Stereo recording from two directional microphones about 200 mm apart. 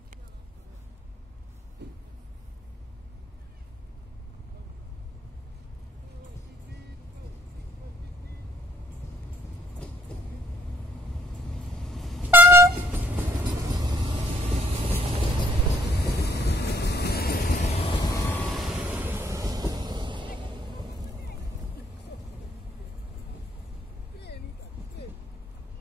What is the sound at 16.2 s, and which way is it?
Vehicle, 55° left (ahead or behind).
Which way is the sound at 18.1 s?
15° left (ahead or behind).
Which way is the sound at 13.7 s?
20° right (ahead or behind).